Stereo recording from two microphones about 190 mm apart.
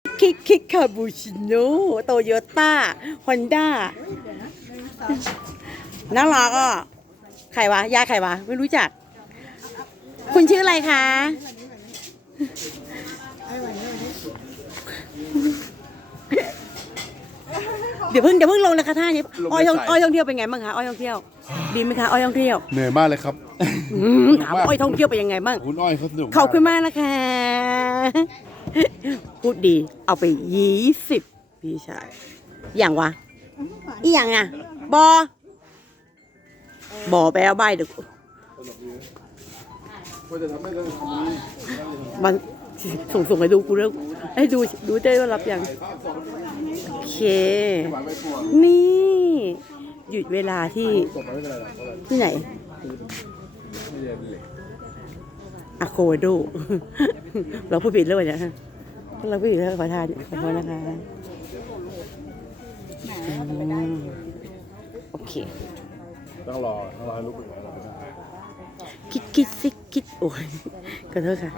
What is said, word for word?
คิกคิกคาบูชิโน่โตโยต้าฮอนด้าน่ารักอ่ะใครวะยาใครวะไม่รู้จักคุณชื่ออะไรคะเดี๋ยวเพิ่งเดี๋ยวเพิ่งลงนะคะท่านี้อ้อยอ้อยท่องเที่ยวเป็นไงบ้างคะอ้อยท่องเที่ยวดีไหมคะอ้อยท่องเที่ยวเหนื่อยมากเลยครับถามอ้อยท่องเที่ยวเป็นยังไงบ้างคุณอ้อยเขาสนุกขอบคุณมากนะคะพูดดีเอาไปยี่สิบพี่ชายอย่างวะอีอย่างอ่ะบอบอแปลว่าใบเด็กมันส่งส่งให้ดูกูแล้วให้ดูดูได้ว่ารับยังโอเคนี่หยุดเวลาที่ที่ไหนอะโคโดเราพูดผิดแล้วเนี่ยเราพูดผิดแล้วขอทานขอโทษนะคะโอเคต้องรอต้องรอให้ลูกเป็นไงคิดคิดซิคิดโอ้ยขอโทษค่ะ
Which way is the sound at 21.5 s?
10° right (ahead or behind).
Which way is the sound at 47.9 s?
20° left (ahead or behind).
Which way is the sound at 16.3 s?
5° left (ahead or behind).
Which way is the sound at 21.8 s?
10° left (ahead or behind).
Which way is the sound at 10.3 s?
5° left (ahead or behind).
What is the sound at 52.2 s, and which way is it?
Speech, 15° left (ahead or behind).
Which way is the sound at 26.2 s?
10° left (ahead or behind).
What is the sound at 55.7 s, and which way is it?
Speech, 10° left (ahead or behind).